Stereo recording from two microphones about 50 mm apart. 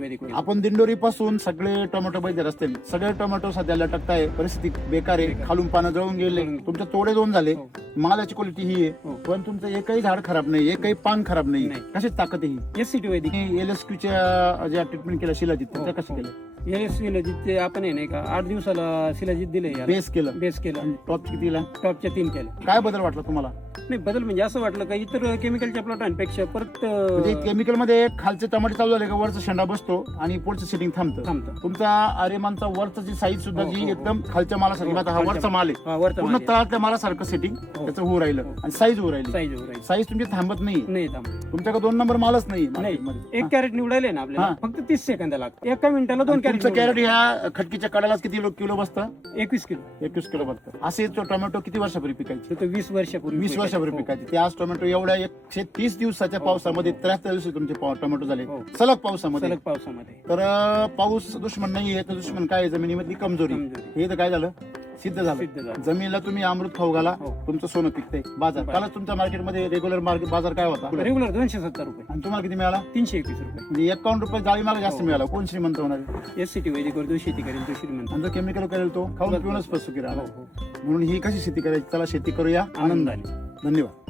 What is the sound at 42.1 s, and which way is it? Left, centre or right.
Speech, left.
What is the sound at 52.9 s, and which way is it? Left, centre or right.
Speech, left.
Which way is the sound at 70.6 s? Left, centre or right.
Left.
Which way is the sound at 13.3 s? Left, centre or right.
Left.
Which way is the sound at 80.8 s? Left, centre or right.
Left.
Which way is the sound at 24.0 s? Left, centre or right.
Centre.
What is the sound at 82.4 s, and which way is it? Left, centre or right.
Speech, left.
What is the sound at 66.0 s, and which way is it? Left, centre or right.
Speech, left.